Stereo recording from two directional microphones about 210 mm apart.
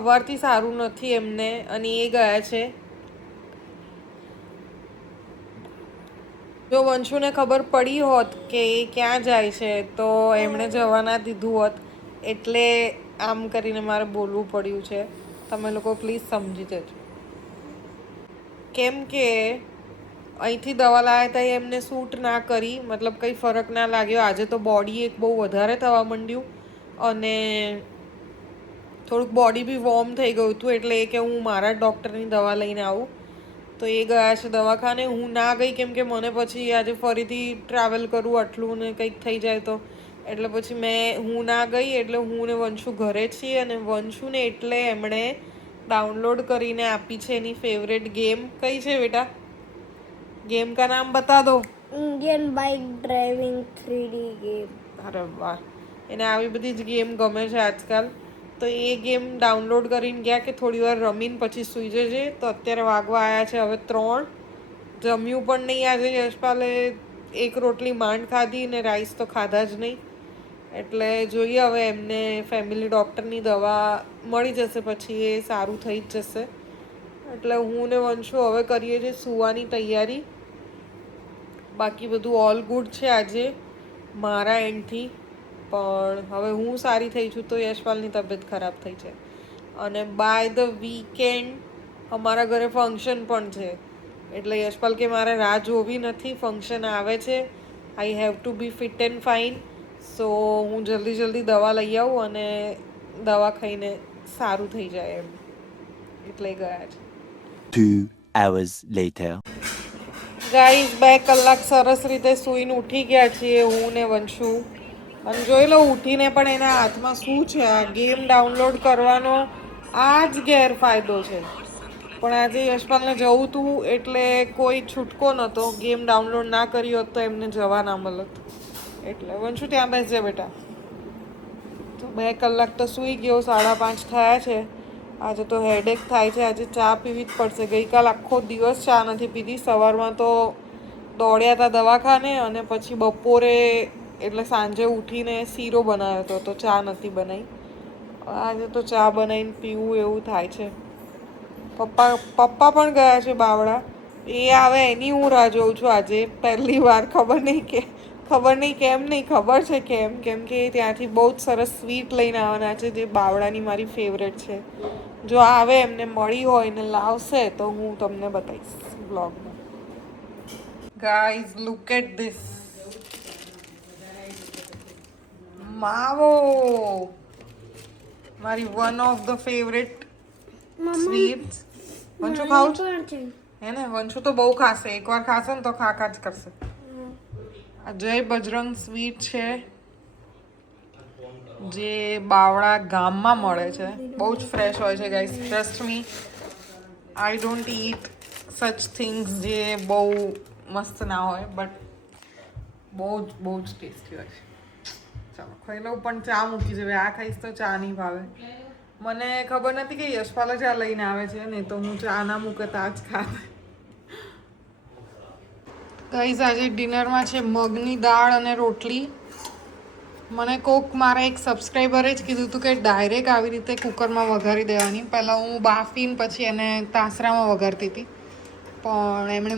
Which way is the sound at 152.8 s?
Centre (ahead or behind).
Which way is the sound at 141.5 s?
Centre (ahead or behind).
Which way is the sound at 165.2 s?
Centre (ahead or behind).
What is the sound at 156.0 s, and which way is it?
A woman's voice, 30° left (ahead or behind).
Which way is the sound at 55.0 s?
10° left (ahead or behind).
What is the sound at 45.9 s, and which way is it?
Speech, 5° right (ahead or behind).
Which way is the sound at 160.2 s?
Centre (ahead or behind).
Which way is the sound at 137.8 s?
Centre (ahead or behind).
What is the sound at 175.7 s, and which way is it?
Speech, 5° left (ahead or behind).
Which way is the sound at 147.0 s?
30° left (ahead or behind).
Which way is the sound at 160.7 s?
Centre (ahead or behind).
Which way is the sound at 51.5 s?
10° right (ahead or behind).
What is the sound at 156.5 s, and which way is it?
Speech, centre (ahead or behind).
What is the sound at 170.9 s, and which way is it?
Speech, 5° left (ahead or behind).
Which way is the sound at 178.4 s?
5° left (ahead or behind).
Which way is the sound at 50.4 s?
Centre (ahead or behind).